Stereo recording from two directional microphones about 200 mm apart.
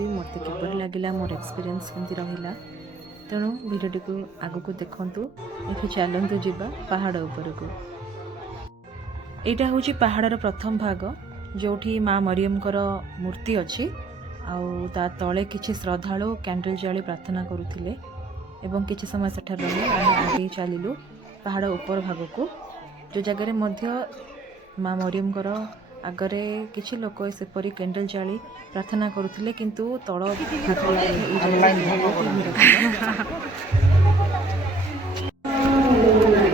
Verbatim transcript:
ମୋତେ କିପରି ଲାଗିଲା, ମୋର ଏକ୍ସପିରିଏନ୍ସ କେମିତି ରହିଲା। ତେଣୁ ଭିଡ଼ିଓଟିକୁ ଆଗକୁ ଦେଖନ୍ତୁ। ଏବେ ଚାଲନ୍ତୁ ଯିବା ପାହାଡ଼ ଉପରକୁ। ଏଇଟା ହେଉଛି ପାହାଡ଼ର ପ୍ରଥମ ଭାଗ, ଯେଉଁଠି ମା ମରିୟମଙ୍କର ମୂର୍ତ୍ତି ଅଛି। ଆଉ ତା ତଳେ କିଛି ଶ୍ରଦ୍ଧାଳୁ କ୍ୟାଣ୍ଡେଲ ଜାଳି ପ୍ରାର୍ଥନା କରୁଥିଲେ ଏବଂ କିଛି ସମୟ ସେଠାରେ ରହି ଆମେ ଆଗେଇ ଚାଲିଲୁ ପାହାଡ଼ ଉପର ଭାଗକୁ, ଯେଉଁ ଜାଗାରେ ମଧ୍ୟ ମା ମରିୟମଙ୍କର ଆଗରେ କିଛି ଲୋକ ସେପରି କ୍ୟାଣ୍ଡେଲ ଜାଳି ପ୍ରାର୍ଥନା କରୁଥିଲେ, କିନ୍ତୁ ତଳ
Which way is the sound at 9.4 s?
30° right (ahead or behind).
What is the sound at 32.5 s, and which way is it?
Speech, 10° left (ahead or behind).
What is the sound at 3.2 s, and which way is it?
Speech, 20° right (ahead or behind).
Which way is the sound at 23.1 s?
25° right (ahead or behind).